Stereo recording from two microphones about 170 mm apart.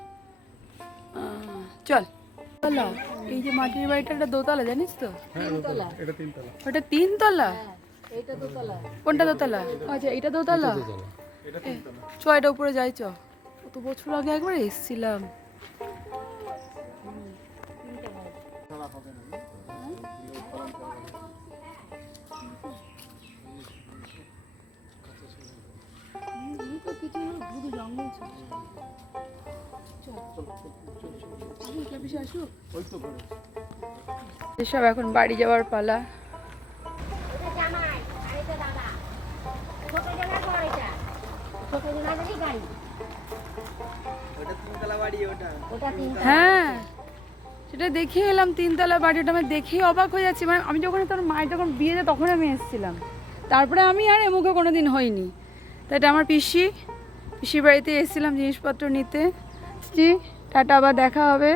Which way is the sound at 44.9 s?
90° right.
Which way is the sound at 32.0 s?
5° right (ahead or behind).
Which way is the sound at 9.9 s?
30° right (ahead or behind).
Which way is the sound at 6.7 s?
5° right (ahead or behind).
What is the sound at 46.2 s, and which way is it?
Speech, 10° right (ahead or behind).